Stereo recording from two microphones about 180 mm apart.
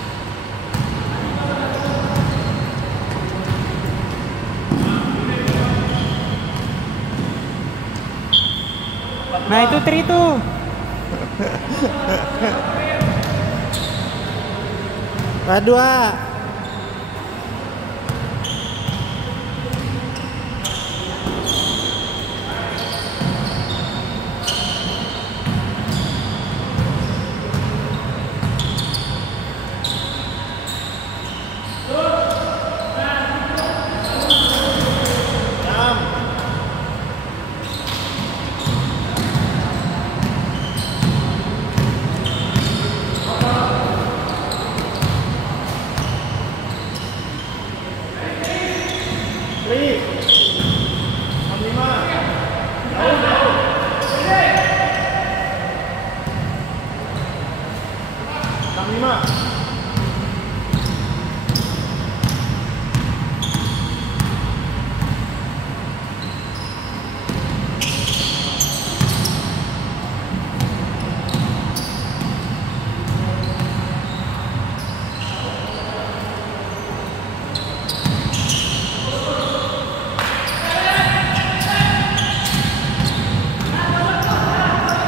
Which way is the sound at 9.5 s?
10° left (ahead or behind).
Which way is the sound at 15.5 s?
25° left (ahead or behind).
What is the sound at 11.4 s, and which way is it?
Speech, 20° left (ahead or behind).